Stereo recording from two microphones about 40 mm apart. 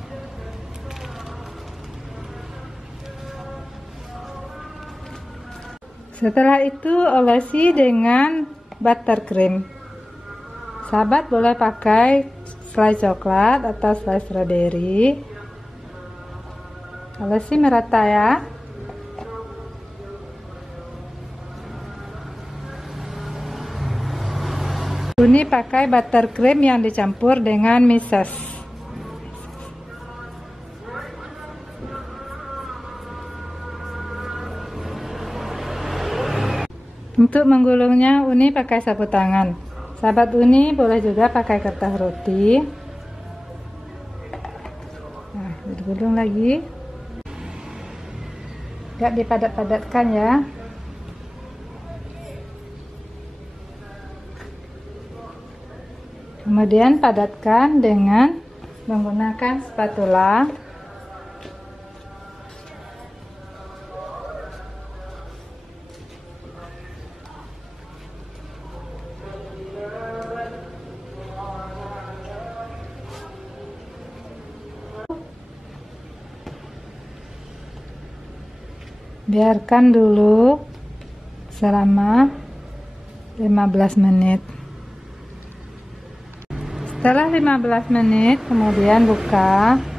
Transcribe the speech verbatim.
Setelah itu olesi dengan buttercream. Sahabat boleh pakai selai coklat atau selai strawberry. Olesi merata ya. Ini pakai buttercream yang dicampur dengan meses. Untuk menggulungnya Uni pakai sapu tangan. Sahabat Uni boleh juga pakai kertas roti. Nah, digulung lagi. Gak dipadat-padatkan ya. Kemudian padatkan dengan menggunakan spatula. Biarkan dulu selama lima belas menit. Setelah lima belas menit kemudian buka.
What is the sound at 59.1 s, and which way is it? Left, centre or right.
A woman's voice, centre.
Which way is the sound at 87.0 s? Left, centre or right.
Left.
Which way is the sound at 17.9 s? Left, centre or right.
Centre.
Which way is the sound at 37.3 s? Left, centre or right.
Left.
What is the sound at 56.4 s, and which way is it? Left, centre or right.
A woman's voice, centre.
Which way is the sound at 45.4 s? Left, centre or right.
Left.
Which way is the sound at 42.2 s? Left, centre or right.
Centre.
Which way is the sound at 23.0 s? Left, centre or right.
Centre.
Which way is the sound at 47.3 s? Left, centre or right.
Centre.